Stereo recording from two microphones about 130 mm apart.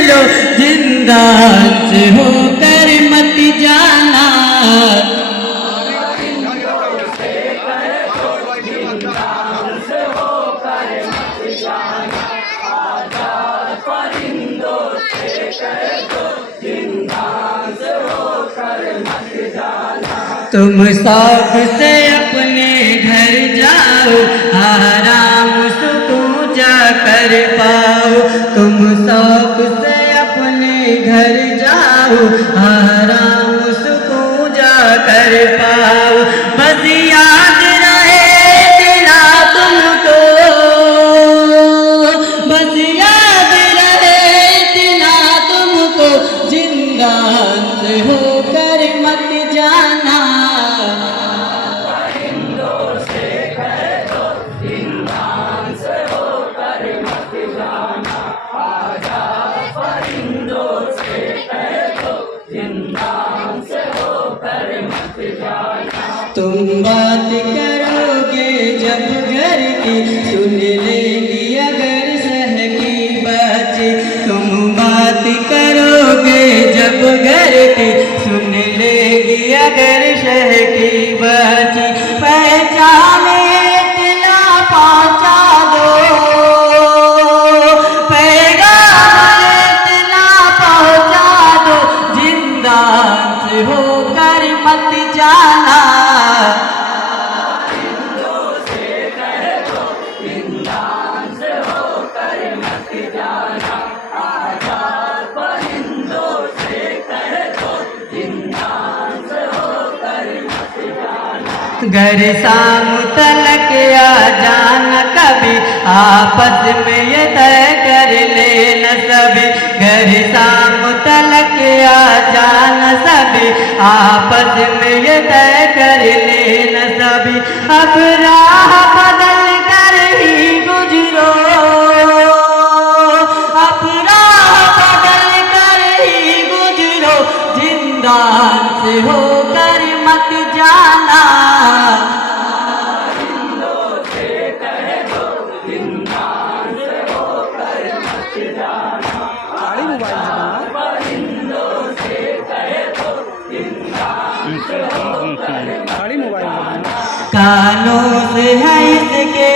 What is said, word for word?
लो जिंदा से होकर मत जाना, परिंदों से कह दो जिंदा से होकर मत जाना। तुम सबसे अपने घर जाओ, आराम सुकून जाकर पाओ। तुम सबसे अपने घर जाओ, आराम सुकून जाकर पाओ। बस याद रहे दिला तुमको, बस याद रहे दिला तुमको जिंदा से होकर मत जाना। परिंदों से कह दो जिंदा से होकर मत जाना। आजाद परिंदों से कह दो जिंदा से होकर मत जाना। तुम बात करोगे जब घर की, सुन लेगी अगर सह की बातें। तुम बात करोगे जब घर की, सुन लेगी अगर शह की बातें। पहचाने इतना पहुँचा दो, पैगाम इतना पहुँचा दो जिंदा से होकर मत जाना। परिंदों से कह दो जिंदा से होकर मत जाना। आजाद परिंदों से कह दो जिंदा से होकर मत जाना। घर शाम तलक आ जाना कभी, आपस में ये तय कर लेना सभी। घर शाम तलक आ जाना सभी, आपस में ये तय कर लेना सभी। अब राह बदल कर ही गुजरो, अब राह बदल कर ही गुजरो जिंदा से होकर मत जाना। परिंदों से कह दो जिंदा से होकर मत जाना। परिंदों से कह दो जिंदा से होकर मत जाना। कानों से है इसके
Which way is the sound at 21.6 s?
Centre (ahead or behind).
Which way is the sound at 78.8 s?
35° right (ahead or behind).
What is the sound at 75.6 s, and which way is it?
Music, 55° right (ahead or behind).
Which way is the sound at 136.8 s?
60° right (ahead or behind).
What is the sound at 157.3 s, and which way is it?
Music, 55° right (ahead or behind).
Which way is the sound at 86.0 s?
70° right (ahead or behind).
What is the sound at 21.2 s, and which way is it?
Music, 20° left (ahead or behind).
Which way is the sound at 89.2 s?
25° right (ahead or behind).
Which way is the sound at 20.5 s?
5° left (ahead or behind).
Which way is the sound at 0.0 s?
20° right (ahead or behind).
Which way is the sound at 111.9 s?
30° right (ahead or behind).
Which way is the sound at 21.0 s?
40° left (ahead or behind).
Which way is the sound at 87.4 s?
60° right (ahead or behind).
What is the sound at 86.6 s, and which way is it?
Music, 65° right (ahead or behind).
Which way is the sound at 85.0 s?
80° right.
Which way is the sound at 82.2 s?
50° right (ahead or behind).